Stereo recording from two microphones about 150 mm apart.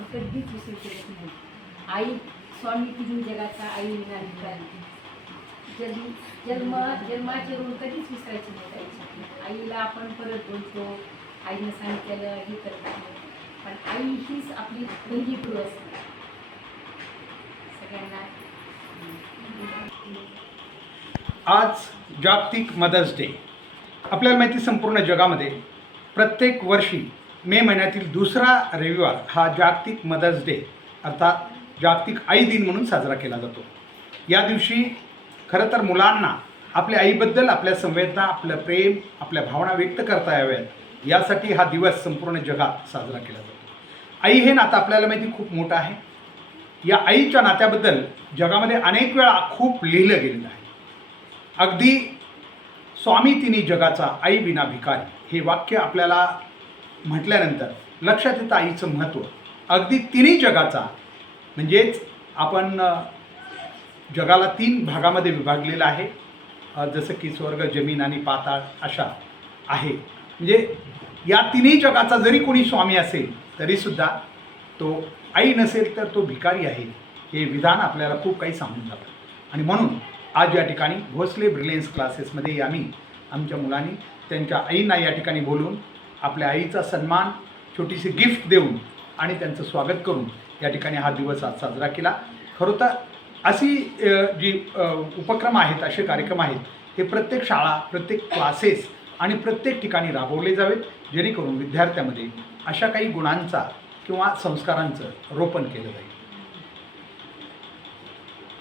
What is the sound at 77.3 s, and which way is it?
A man's voice, 15° right (ahead or behind).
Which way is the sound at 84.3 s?
15° right (ahead or behind).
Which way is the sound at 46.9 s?
20° right (ahead or behind).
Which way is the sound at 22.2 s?
20° right (ahead or behind).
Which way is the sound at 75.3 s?
20° right (ahead or behind).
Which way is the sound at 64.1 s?
20° right (ahead or behind).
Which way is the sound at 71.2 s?
20° right (ahead or behind).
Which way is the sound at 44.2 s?
20° right (ahead or behind).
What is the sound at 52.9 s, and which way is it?
A man's voice, 20° right (ahead or behind).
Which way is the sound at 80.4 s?
20° right (ahead or behind).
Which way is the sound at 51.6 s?
20° right (ahead or behind).